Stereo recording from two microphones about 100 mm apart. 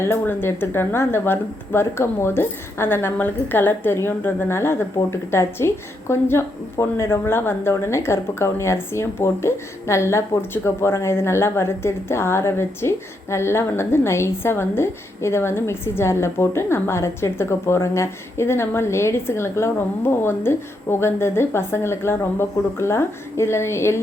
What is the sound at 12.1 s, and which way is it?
A woman's voice, 25° left (ahead or behind).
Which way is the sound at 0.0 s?
25° left (ahead or behind).